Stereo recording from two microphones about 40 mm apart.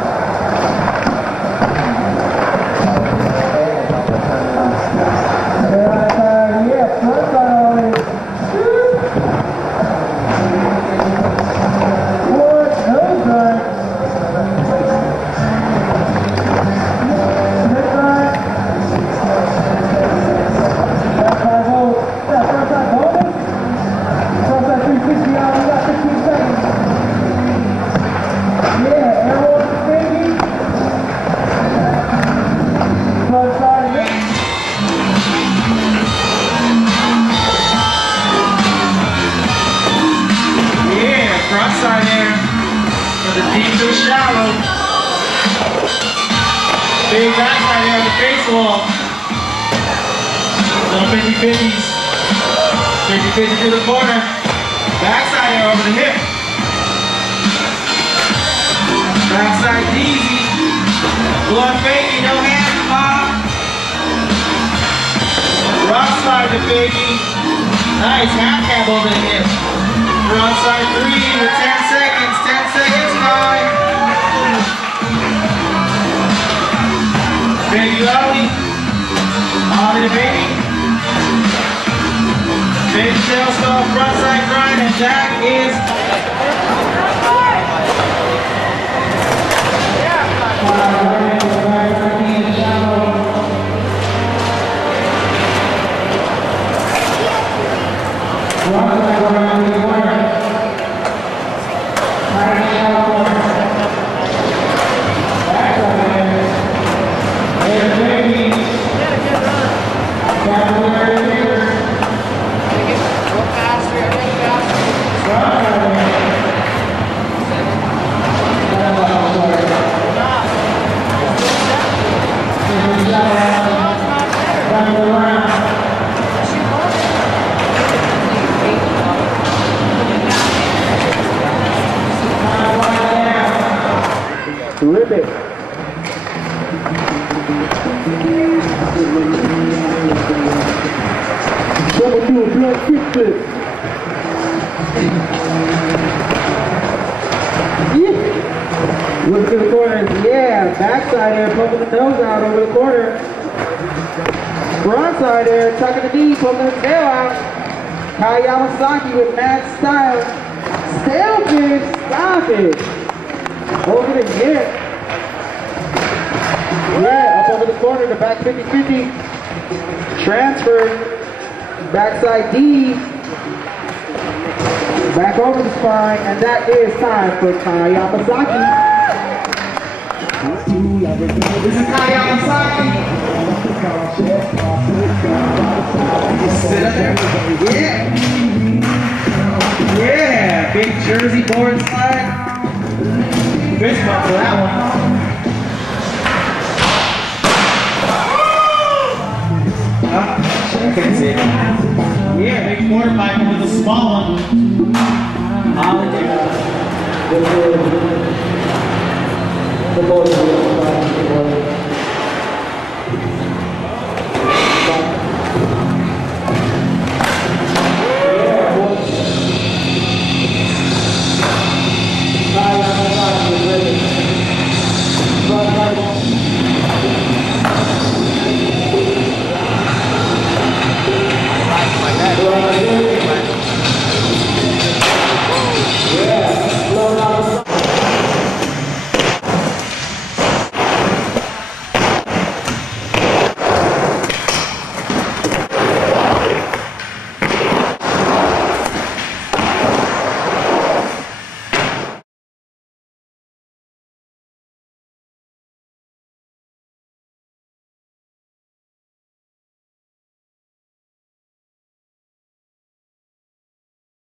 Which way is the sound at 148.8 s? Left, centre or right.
Right.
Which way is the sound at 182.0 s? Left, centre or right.
Centre.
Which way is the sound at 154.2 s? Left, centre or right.
Right.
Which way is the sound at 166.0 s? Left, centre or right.
Right.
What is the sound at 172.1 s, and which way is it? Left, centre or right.
Speech, right.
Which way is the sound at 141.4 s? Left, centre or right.
Right.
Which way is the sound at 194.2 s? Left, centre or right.
Centre.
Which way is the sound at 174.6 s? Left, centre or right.
Right.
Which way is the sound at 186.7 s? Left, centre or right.
Right.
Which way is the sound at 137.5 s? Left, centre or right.
Right.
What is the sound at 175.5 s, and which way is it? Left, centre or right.
A man's voice, right.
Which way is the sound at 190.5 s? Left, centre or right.
Centre.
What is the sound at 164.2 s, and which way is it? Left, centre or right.
A man's voice, right.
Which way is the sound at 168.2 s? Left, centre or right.
Right.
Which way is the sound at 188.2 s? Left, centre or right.
Centre.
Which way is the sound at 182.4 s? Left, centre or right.
Centre.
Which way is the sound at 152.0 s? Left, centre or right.
Centre.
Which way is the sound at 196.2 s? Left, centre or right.
Centre.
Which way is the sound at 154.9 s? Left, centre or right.
Right.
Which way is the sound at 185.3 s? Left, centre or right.
Centre.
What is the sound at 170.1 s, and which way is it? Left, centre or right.
A man's voice, right.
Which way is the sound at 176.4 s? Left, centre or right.
Right.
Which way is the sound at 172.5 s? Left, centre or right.
Right.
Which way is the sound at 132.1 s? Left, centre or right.
Centre.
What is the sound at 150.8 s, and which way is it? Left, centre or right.
Speech, right.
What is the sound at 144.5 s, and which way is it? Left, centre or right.
Applause, right.